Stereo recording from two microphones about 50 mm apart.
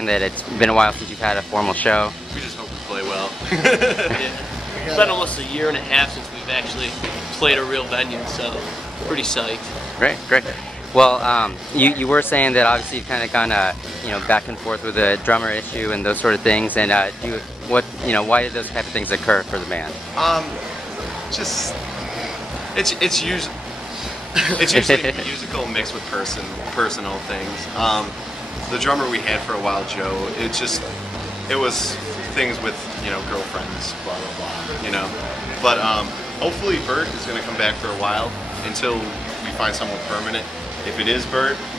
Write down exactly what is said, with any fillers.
that it's been a while since you've had a formal show. We just hope we play well. Yeah. It's been almost a year and a half since we've actually played a real venue, so pretty psyched. Great, great. Well, um, you, you were saying that obviously you've kind of gone, uh, you know, back and forth with the drummer issue and those sort of things. And uh, do you, what, you know, why did those type of things occur for the band? Um, just it's it's usually it's usually musical mixed with person personal things. Um, the drummer we had for a while, Joe, it just it was things with, you know, girlfriends, blah blah blah, you know. But um, hopefully Bert is going to come back for a while until we find someone permanent. If it is Bert,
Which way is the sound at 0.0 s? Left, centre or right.
Centre.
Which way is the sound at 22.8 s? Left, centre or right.
Centre.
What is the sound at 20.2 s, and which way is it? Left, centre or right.
Speech, centre.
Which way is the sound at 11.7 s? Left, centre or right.
Left.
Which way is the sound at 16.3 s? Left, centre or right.
Left.